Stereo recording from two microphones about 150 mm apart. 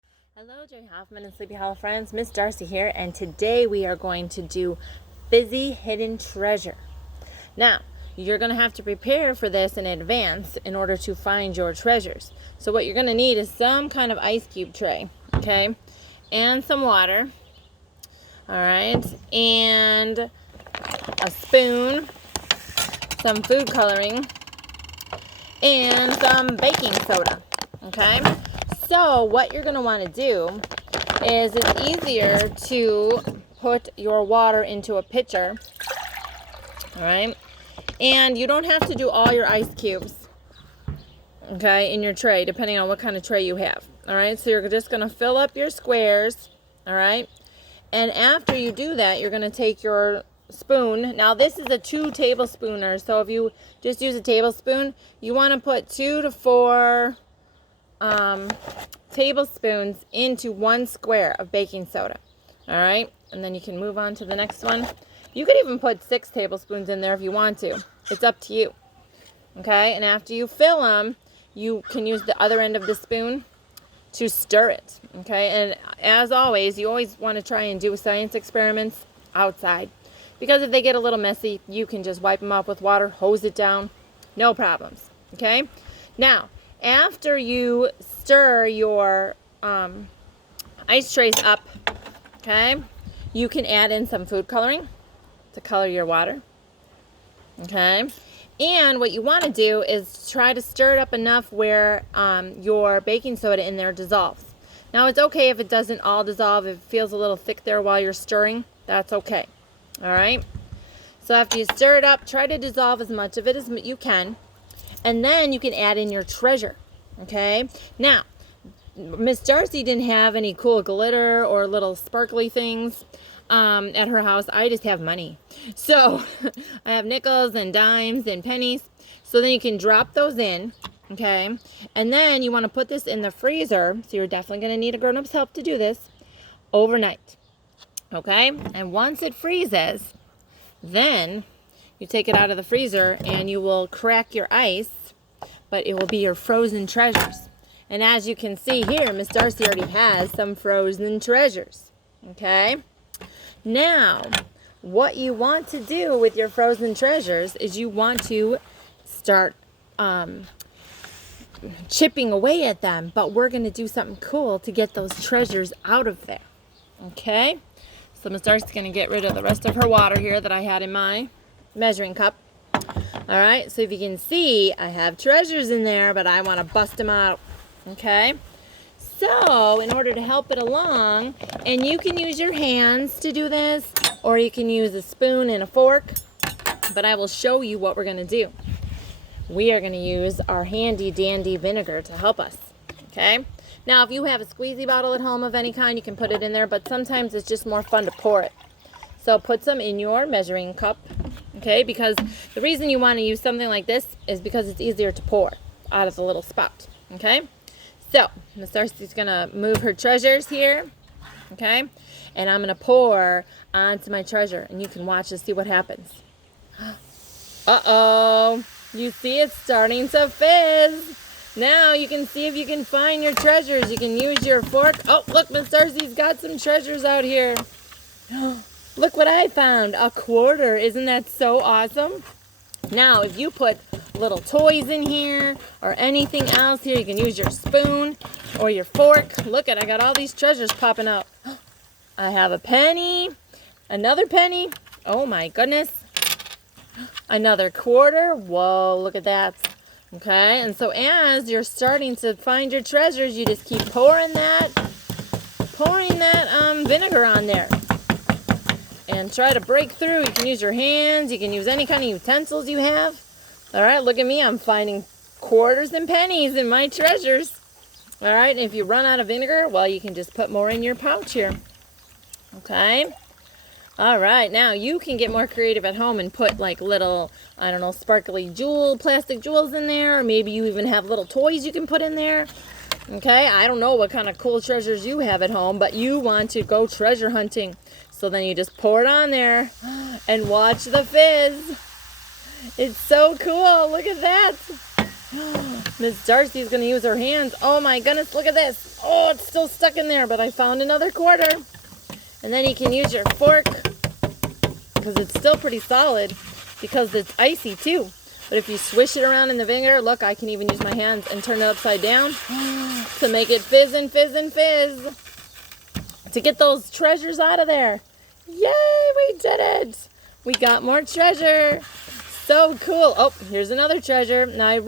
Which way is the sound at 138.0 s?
40° left (ahead or behind).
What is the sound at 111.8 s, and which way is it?
Speech, 25° left (ahead or behind).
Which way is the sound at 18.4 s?
30° left (ahead or behind).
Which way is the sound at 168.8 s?
40° left (ahead or behind).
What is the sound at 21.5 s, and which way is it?
Speech, 25° left (ahead or behind).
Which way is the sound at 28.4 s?
30° left (ahead or behind).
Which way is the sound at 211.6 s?
25° left (ahead or behind).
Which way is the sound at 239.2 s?
30° left (ahead or behind).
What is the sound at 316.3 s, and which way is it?
Speech, 30° left (ahead or behind).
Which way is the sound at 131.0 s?
45° left (ahead or behind).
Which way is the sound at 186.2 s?
20° right (ahead or behind).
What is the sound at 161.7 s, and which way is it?
Speech, 30° left (ahead or behind).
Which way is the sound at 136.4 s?
50° left (ahead or behind).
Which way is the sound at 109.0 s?
25° left (ahead or behind).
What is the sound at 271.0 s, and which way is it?
Speech, 30° left (ahead or behind).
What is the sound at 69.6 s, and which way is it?
Speech, 30° left (ahead or behind).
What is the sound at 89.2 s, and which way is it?
Speech, 30° left (ahead or behind).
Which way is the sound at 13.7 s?
35° left (ahead or behind).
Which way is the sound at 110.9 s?
25° left (ahead or behind).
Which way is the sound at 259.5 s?
30° left (ahead or behind).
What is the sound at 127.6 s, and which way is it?
A woman's voice, 40° left (ahead or behind).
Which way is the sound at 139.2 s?
65° left (ahead or behind).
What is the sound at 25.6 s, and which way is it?
Speech, 25° left (ahead or behind).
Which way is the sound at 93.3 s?
25° left (ahead or behind).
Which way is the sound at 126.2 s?
30° left (ahead or behind).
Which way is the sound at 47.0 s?
25° left (ahead or behind).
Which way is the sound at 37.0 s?
50° left (ahead or behind).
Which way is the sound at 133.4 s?
45° left (ahead or behind).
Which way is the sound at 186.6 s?
20° right (ahead or behind).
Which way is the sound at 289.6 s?
50° right (ahead or behind).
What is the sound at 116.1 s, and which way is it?
Speech, 25° left (ahead or behind).